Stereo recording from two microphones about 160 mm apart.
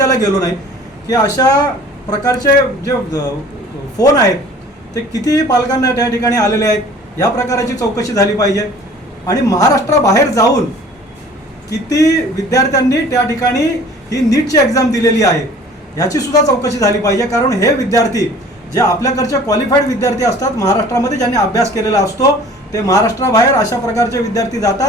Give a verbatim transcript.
त्याला गेलो नाही की अशा प्रकारचे जे फोन आहेत ते किती पालकांना त्या ठिकाणी आलेले आहेत, ह्या प्रकाराची चौकशी झाली पाहिजे. आणि महाराष्ट्राबाहेर जाऊन किती विद्यार्थ्यांनी त्या ठिकाणी ही नीटची एक्झाम दिलेली आहे ह्याची सुद्धा चौकशी झाली पाहिजे. कारण हे विद्यार्थी जे आपल्याकडचे क्वालिफाईड विद्यार्थी असतात महाराष्ट्रामध्ये, ज्यांनी अभ्यास केलेला असतो, ते महाराष्ट्राबाहेर अशा प्रकारचे विद्यार्थी जातात.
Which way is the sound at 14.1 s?
20° left (ahead or behind).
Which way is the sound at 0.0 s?
25° left (ahead or behind).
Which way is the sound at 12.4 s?
20° left (ahead or behind).